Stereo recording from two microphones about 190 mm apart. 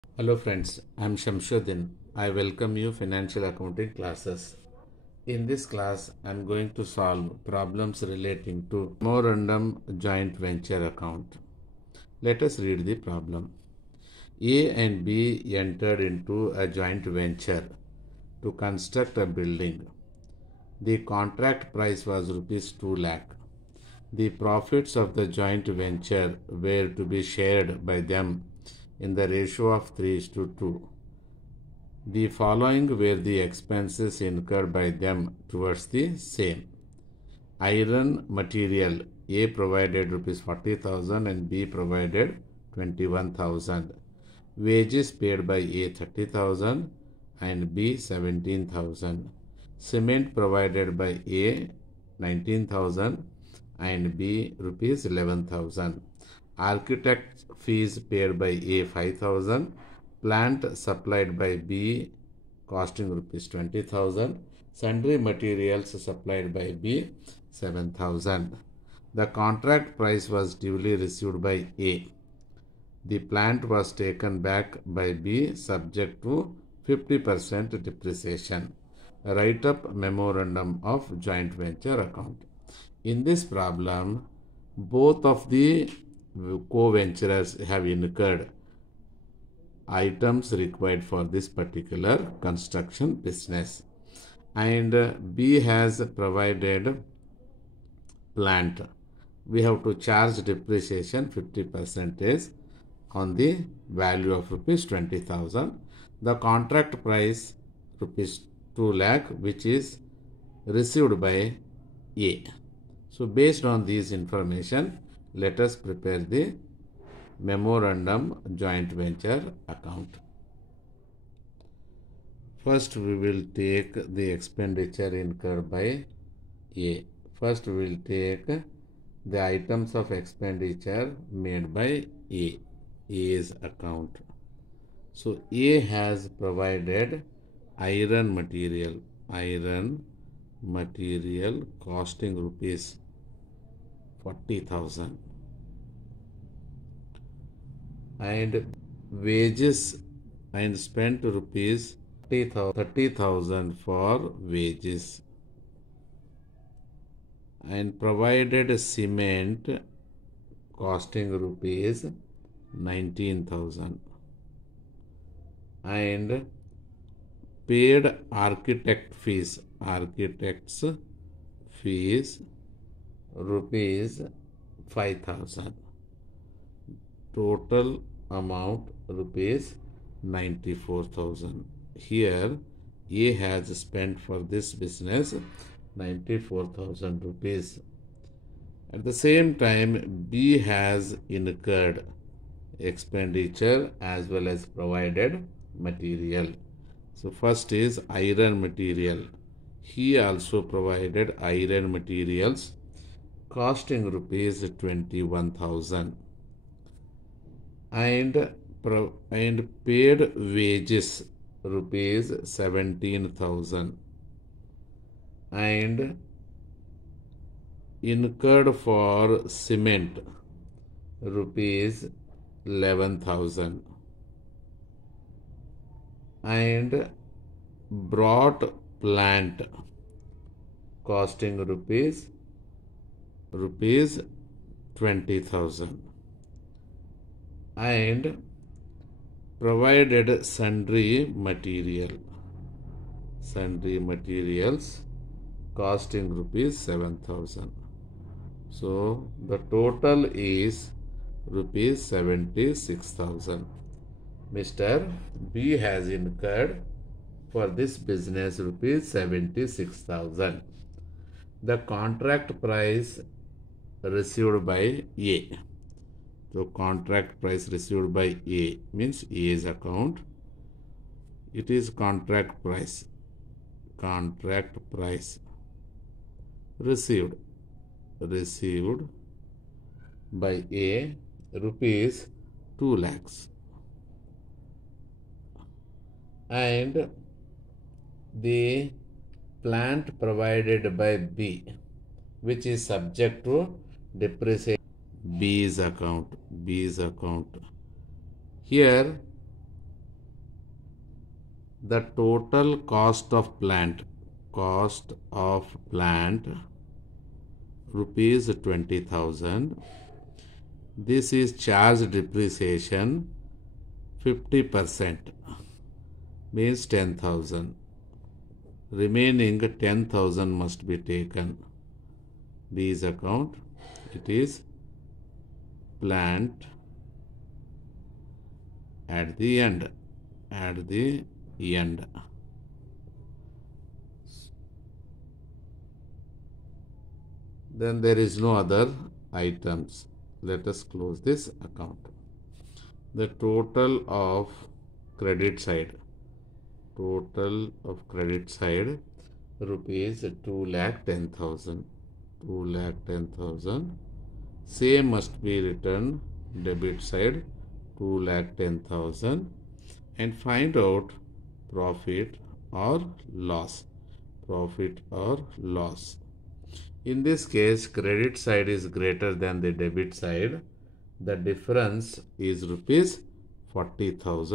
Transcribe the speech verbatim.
Hello friends, I am Shamshuddin. I welcome you financial accounting classes. In this class, I am going to solve problems relating to memorandum joint venture account. Let us read the problem. A and B entered into a joint venture to construct a building. The contract price was rupees two lakh. The profits of the joint venture were to be shared by them in the ratio of three is to two. The following were the expenses incurred by them towards the same. Iron material, A provided rupees forty thousand and B provided twenty-one thousand. Wages paid by A thirty thousand and B seventeen thousand. Cement provided by A nineteen thousand and B rupees eleven thousand. Architect fees paid by A five thousand, plant supplied by B costing rupees twenty thousand, sundry materials supplied by B seven thousand. The contract price was duly received by A. The plant was taken back by B subject to fifty percent depreciation. Write up memorandum of joint venture account. In this problem, both of the co-venturers have incurred items required for this particular construction business, and B has provided plant. We have to charge depreciation fifty percent on the value of rupees twenty thousand. The contract price rupees two lakh, which is received by A. So based on these information, let us prepare the memorandum joint venture account. First, we will take the expenditure incurred by A. First, we will take the items of expenditure made by A, A's account. So A has provided iron material, iron material costing rupees forty thousand, and wages and spent rupees thirty thousand for wages, and provided cement costing rupees nineteen thousand, and paid architect fees, architects fees rupees five thousand. Total amount rupees ninety-four thousand. Here A has spent for this business ninety-four thousand rupees. At the same time, B has incurred expenditure as well as provided material. So first is iron material. He also provided iron materials costing rupees twenty-one thousand. and and paid wages rupees seventeen thousand and incurred for cement rupees eleven thousand and brought plant costing rupees rupees twenty thousand and provided sundry material sundry materials costing rupees seven thousand. So the total is rupees seventy-six thousand. Mister B has incurred for this business rupees seventy-six thousand. The contract price received by A. So contract price received by A means A's account. It is contract price. Contract price received received by A rupees two lakhs and the plant provided by B, which is subject to depreciation, B's account B's account. Here the total cost of plant cost of plant rupees twenty thousand. This is charge depreciation fifty percent means ten thousand. Remaining ten thousand must be taken. B's account, it is plant at the end at the end. Then there is no other items. Let us close this account. The total of credit side total of credit side rupees two lakh ten thousand. two lakh ten thousand. Same must be written debit side two lakh ten thousand and find out profit or loss. Profit or loss. In this case, credit side is greater than the debit side. The difference is rupees forty thousand.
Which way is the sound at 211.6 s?
10° left (ahead or behind).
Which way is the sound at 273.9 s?
40° left (ahead or behind).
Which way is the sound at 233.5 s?
30° left (ahead or behind).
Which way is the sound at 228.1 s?
35° left (ahead or behind).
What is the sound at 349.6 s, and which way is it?
Speech, centre (ahead or behind).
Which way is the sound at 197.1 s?
35° left (ahead or behind).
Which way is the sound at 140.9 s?
40° left (ahead or behind).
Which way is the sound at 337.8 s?
20° left (ahead or behind).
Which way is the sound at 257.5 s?
Centre (ahead or behind).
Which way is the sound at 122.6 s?
45° left (ahead or behind).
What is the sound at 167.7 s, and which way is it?
Speech, 35° left (ahead or behind).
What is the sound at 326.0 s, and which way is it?
Speech, 35° left (ahead or behind).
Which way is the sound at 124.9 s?
20° left (ahead or behind).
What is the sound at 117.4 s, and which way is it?
Speech, 20° left (ahead or behind).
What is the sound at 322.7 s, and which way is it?
Speech, 35° left (ahead or behind).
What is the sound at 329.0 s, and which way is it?
Speech, 35° left (ahead or behind).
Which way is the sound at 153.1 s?
30° left (ahead or behind).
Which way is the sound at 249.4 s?
10° left (ahead or behind).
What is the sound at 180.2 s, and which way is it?
Speech, 30° left (ahead or behind).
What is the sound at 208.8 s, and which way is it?
Speech, 35° left (ahead or behind).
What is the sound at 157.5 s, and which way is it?
Speech, 30° left (ahead or behind).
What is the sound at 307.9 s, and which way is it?
Speech, 35° left (ahead or behind).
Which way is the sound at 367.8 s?
Centre (ahead or behind).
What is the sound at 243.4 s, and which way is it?
Speech, 30° left (ahead or behind).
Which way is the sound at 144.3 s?
30° left (ahead or behind).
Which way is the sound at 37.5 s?
25° left (ahead or behind).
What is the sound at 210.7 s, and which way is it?
Speech, 30° left (ahead or behind).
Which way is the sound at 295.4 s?
40° left (ahead or behind).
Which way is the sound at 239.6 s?
30° left (ahead or behind).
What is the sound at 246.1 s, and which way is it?
Speech, 20° left (ahead or behind).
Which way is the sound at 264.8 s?
30° left (ahead or behind).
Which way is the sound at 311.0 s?
35° left (ahead or behind).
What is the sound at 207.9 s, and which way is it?
Speech, 15° left (ahead or behind).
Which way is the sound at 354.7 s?
25° left (ahead or behind).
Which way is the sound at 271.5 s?
40° left (ahead or behind).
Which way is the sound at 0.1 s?
30° left (ahead or behind).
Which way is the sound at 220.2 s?
20° left (ahead or behind).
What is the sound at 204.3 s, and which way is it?
Speech, 30° left (ahead or behind).